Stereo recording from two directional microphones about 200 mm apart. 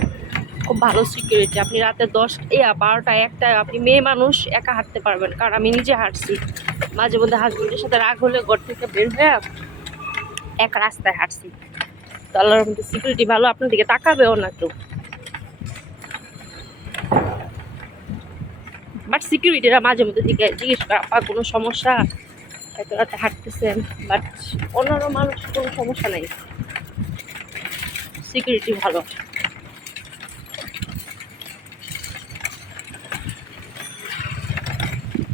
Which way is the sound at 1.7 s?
35° right (ahead or behind).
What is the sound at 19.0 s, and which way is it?
Speech, 5° right (ahead or behind).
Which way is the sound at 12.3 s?
Centre (ahead or behind).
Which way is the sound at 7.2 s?
40° right (ahead or behind).